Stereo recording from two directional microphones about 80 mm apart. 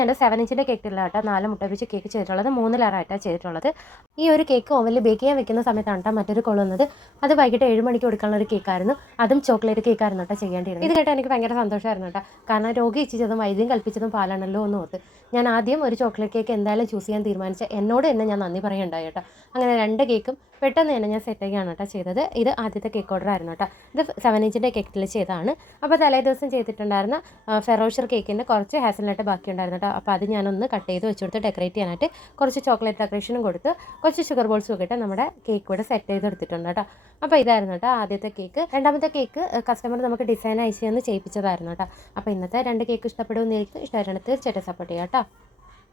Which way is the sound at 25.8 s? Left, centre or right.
Left.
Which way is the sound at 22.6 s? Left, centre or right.
Centre.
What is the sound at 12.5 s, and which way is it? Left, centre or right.
A woman's voice, left.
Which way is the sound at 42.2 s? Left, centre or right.
Left.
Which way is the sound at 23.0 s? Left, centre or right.
Left.